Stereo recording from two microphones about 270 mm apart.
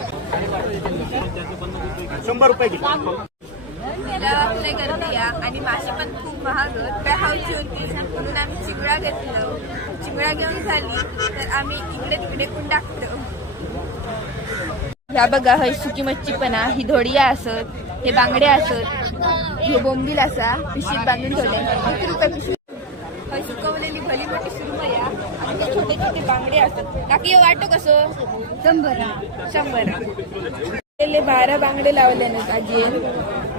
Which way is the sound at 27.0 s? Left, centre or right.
Right.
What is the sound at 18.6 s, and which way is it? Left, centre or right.
Speech, centre.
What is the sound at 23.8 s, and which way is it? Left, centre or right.
Chatter, centre.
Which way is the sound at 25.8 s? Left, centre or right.
Right.